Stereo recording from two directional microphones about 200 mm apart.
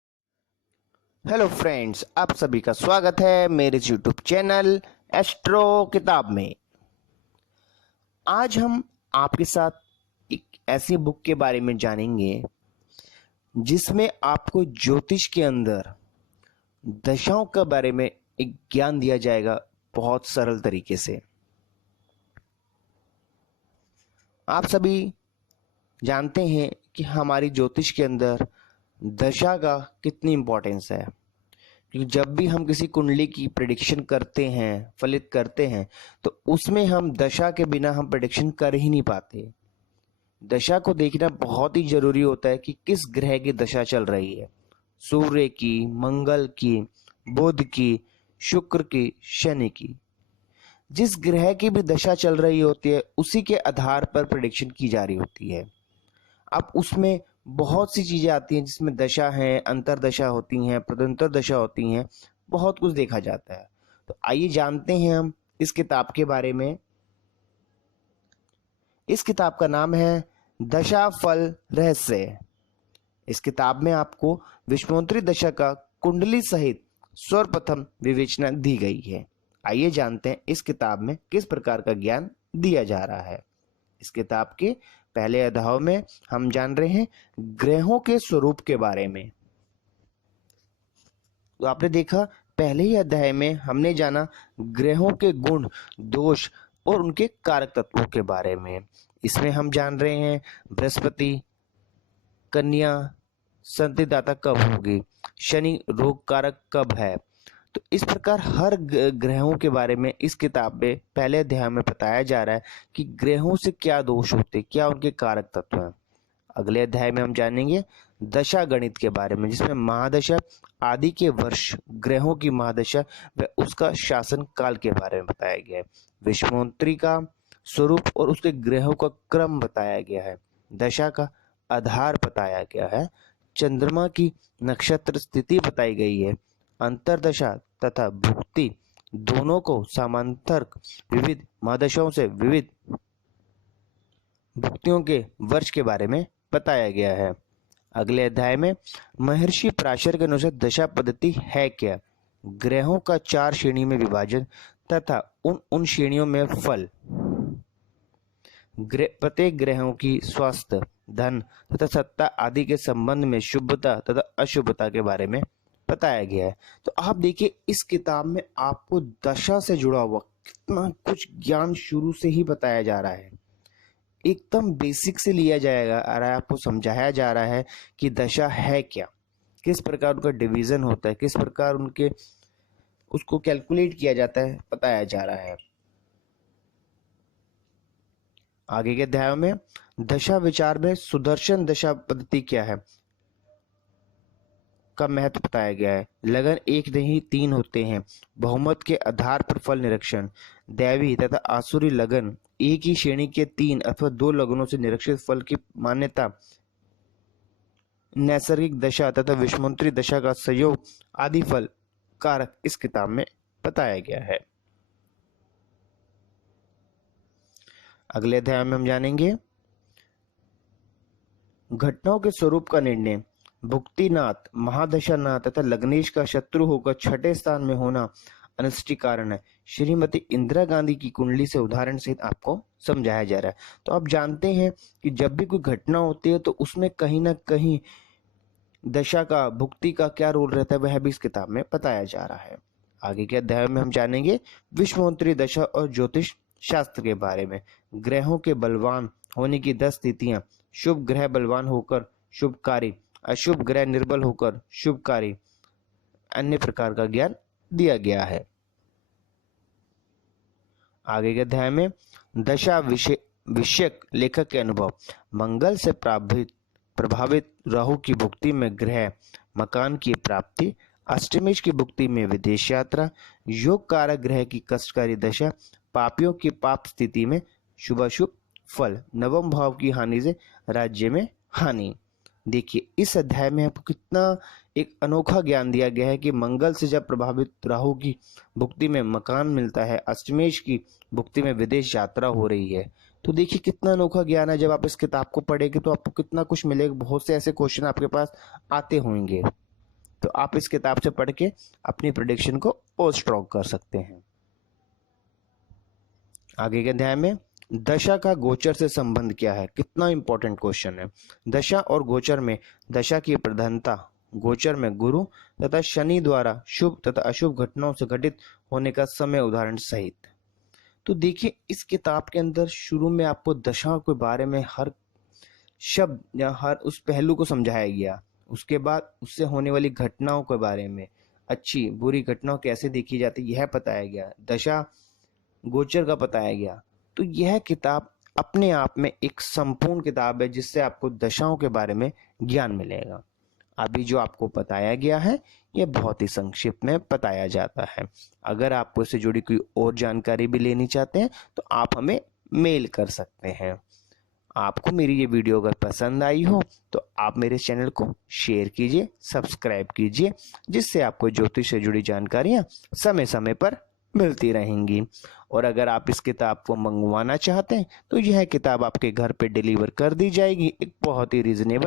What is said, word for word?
Hello friends, आप सभी का स्वागत है मेरे यूट्यूब चैनल एस्ट्रो किताब में। आज हम आपके साथ एक ऐसी बुक के बारे में जानेंगे जिसमें आपको ज्योतिष के अंदर दशाओं के बारे में एक ज्ञान दिया जाएगा बहुत सरल तरीके से। आप सभी जानते हैं कि हमारी ज्योतिष के अंदर दशा का कितनी इंपॉर्टेंस है, क्योंकि जब भी हम किसी कुंडली की प्रेडिक्शन करते हैं, फलित करते हैं, तो उसमें हम दशा के बिना हम प्रेडिक्शन कर ही नहीं पाते। दशा को देखना बहुत ही जरूरी होता है कि किस ग्रह की दशा चल रही है, सूर्य की, मंगल की, बुध की, शुक्र की, शनि की। जिस ग्रह की भी दशा चल रही होती है उसी के आधार पर प्रेडिक्शन की जा रही होती है। अब उसमें बहुत सी चीजें आती हैं जिसमें दशा है, अंतरदशा होती हैं, प्रदंतर दशा होती हैं, बहुत कुछ देखा जाता है। तो आइए जानते हैं हम इस किताब के बारे में। इस किताब का नाम है दशा फल रहस्य। इस किताब में आपको विषमोत्तरी दशा का कुंडली सहित सर्वप्रथम विवेचना दी गई है। आइए जानते हैं इस किताब में किस प्रकार का ज्ञान दिया जा रहा है। इस किताब के पहले अध्याय में हम जान रहे हैं ग्रहों के स्वरूप के बारे में। तो आपने देखा पहले ही अध्याय में हमने जाना ग्रहों के गुण, दोष और उनके कारक तत्वों के बारे में। इसमें हम जान रहे हैं बृहस्पति कन्या संतानदाता कब होगी, शनि रोग कारक कब है। तो इस प्रकार हर ग्रहों के बारे में इस किताब में पहले अध्याय में बताया जा रहा है कि ग्रहों से क्या दोष होते, क्या उनके कारक तत्व हैं। अगले अध्याय में हम जानेंगे दशा गणित के बारे में, जिसमें महादशा आदि के वर्ष, ग्रहों की महादशा व उसका शासन काल के बारे में बताया गया है। विषमोत्तरी का स्वरूप और उसके ग्रहों का क्रम बताया गया है। दशा का आधार बताया गया है। चंद्रमा की नक्षत्र स्थिति बताई गई है। अंतरदशा तथा भुक्ति दोनों को समांतर विविध महादशाओं से विविध भुक्तियों के वर्ष के बारे में बताया गया है। अगले अध्याय में महर्षि पराशर के अनुसार दशा पद्धति है क्या, ग्रहों का चार श्रेणी में विभाजन तथा उन उन श्रेणियों में फल, प्रत्येक ग्रहों की स्वास्थ्य, धन तथा सत्ता आदि के संबंध में शुभता तथा अशुभता के बारे में बताया गया है। तो आप देखिए इस किताब में आपको दशा से जुड़ा हुआ कितना कुछ ज्ञान शुरू से ही बताया जा रहा है। एकदम बेसिक से लिया जाएगा आ रहा है, आपको समझाया जा रहा है कि दशा है क्या, किस प्रकार उनका डिवीजन होता है, किस प्रकार उनके उसको कैलकुलेट किया जाता है, बताया जा रहा है। आगे के अध्यायों में दशा विचार में सुदर्शन दशा पद्धति क्या है का महत्व बताया गया है। लगन एक नहीं तीन होते हैं, बहुमत के आधार पर फल निरीक्षण, दैवी तथा आसुरी लगन एक ही श्रेणी के तीन अथवा दो लगनों से निरीक्षित फल की मान्यता, नैसर्गिक दशा तथा विषमंत्री दशा का संयोग आदि फल कारक इस किताब में बताया गया है। अगले अध्याय में हम जानेंगे घटनाओं के स्वरूप का निर्णय, भुक्तिनाथ, महादशानाथ तथा लग्नेश का शत्रु होकर छठे स्थान में होना अनिष्ट कारण है। श्रीमती इंदिरा गांधी की कुंडली से उदाहरण सहित आपको समझाया जा रहा है। तो आप जानते हैं कि जब भी कोई घटना होती है तो उसमें कहीं ना कहीं दशा का, भुक्ति का क्या रोल रहता है, वह भी इस किताब में बताया जा रहा है। आगे के अध्याय में हम जानेंगे विषमोत्तरी दशा और ज्योतिष शास्त्र के बारे में। ग्रहों के बलवान होने की दस स्थितियां, शुभ ग्रह बलवान होकर शुभकारी, अशुभ ग्रह निर्बल होकर शुभकारी, अन्य प्रकार का ज्ञान दिया गया है। आगे के अध्याय में दशा विषय विषयक लेखक के अनुभव, मंगल से प्रभावित प्रभावित राहु की भुक्ति में गृह मकान की प्राप्ति, अष्टमेश की भुक्ति में विदेश यात्रा, योग कारक ग्रह की कष्टकारी दशा, पापियों की पाप स्थिति में शुभाशुभ फल, नवम भाव की हानि से राज्य में हानि। देखिए इस अध्याय में आपको कितना एक अनोखा ज्ञान दिया गया है कि मंगल से जब प्रभावित राहु की भुक्ति में मकान मिलता है, अष्टमेश की भुक्ति में विदेश यात्रा हो रही है। तो देखिए कितना अनोखा ज्ञान है। जब आप इस किताब को पढ़ेंगे तो आपको कितना कुछ मिलेगा। बहुत से ऐसे क्वेश्चन आपके पास आते होंगे, तो आप इस किताब से पढ़ के अपनी प्रेडिक्शन को और स्ट्रॉन्ग कर सकते हैं। आगे के अध्याय में दशा का गोचर से संबंध क्या है, कितना इंपॉर्टेंट क्वेश्चन है। दशा और गोचर में दशा की प्रधानता गोचर में गुरु तथा शनि द्वारा शुभ तथा अशुभ घटनाओं से घटित होने का समय उदाहरण सहित। तो देखिए इस किताब के अंदर शुरू में आपको दशा के बारे में हर शब्द या हर उस पहलू को समझाया गया। उसके बाद उससे होने वाली घटनाओं के बारे में, अच्छी बुरी घटनाओं कैसे देखी जाती यह बताया गया, दशा गोचर का बताया गया। तो यह किताब अपने आप में एक संपूर्ण किताब है जिससे आपको दशाओं के बारे में ज्ञान मिलेगा। अभी जो आपको बताया गया है यह बहुत ही संक्षिप्त में बताया जाता है। अगर आपको इससे जुड़ी कोई और जानकारी भी लेनी चाहते हैं तो आप हमें मेल कर सकते हैं। आपको मेरी ये वीडियो अगर पसंद आई हो तो आप मेरे चैनल को शेयर कीजिए, सब्सक्राइब कीजिए, जिससे आपको ज्योतिष से जुड़ी जानकारियां समय समय पर मिलती रहेंगी। और अगर आप इस किताब को मंगवाना चाहते हैं तो यह किताब आपके घर पे डिलीवर कर दी जाएगी एक बहुत ही रीजनेबल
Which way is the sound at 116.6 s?
40° left (ahead or behind).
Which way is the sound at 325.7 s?
45° left (ahead or behind).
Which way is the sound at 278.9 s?
40° left (ahead or behind).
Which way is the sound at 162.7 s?
45° left (ahead or behind).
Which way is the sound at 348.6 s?
40° left (ahead or behind).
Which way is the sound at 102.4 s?
45° left (ahead or behind).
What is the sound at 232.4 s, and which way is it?
Speech, 45° left (ahead or behind).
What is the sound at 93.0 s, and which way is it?
Speech, 45° left (ahead or behind).